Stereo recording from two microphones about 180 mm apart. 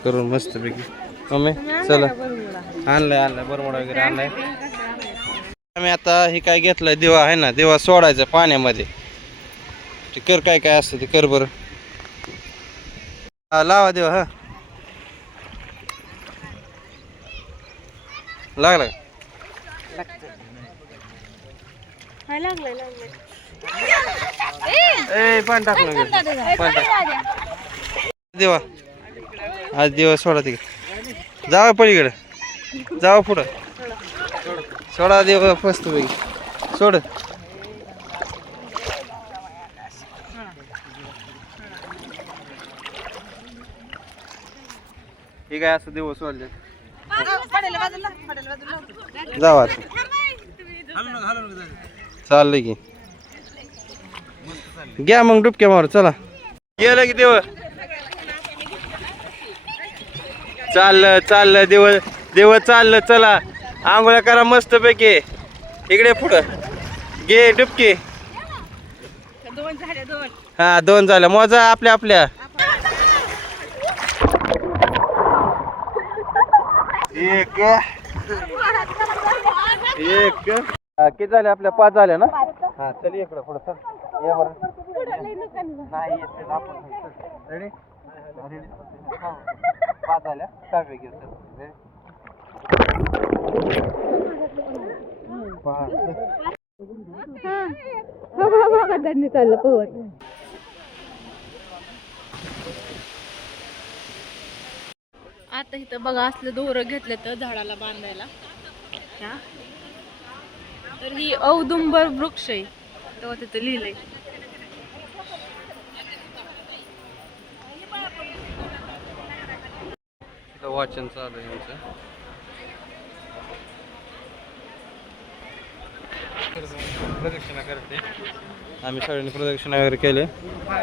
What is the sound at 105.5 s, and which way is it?
Speech, 20° left (ahead or behind).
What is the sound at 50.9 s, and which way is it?
Speech, 70° right (ahead or behind).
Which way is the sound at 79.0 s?
15° left (ahead or behind).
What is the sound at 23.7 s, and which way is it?
Speech, 5° left (ahead or behind).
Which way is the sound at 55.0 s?
5° left (ahead or behind).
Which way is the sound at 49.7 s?
75° right (ahead or behind).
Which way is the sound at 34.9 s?
5° right (ahead or behind).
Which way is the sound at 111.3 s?
20° left (ahead or behind).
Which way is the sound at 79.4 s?
35° left (ahead or behind).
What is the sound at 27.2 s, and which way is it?
Boat, 25° left (ahead or behind).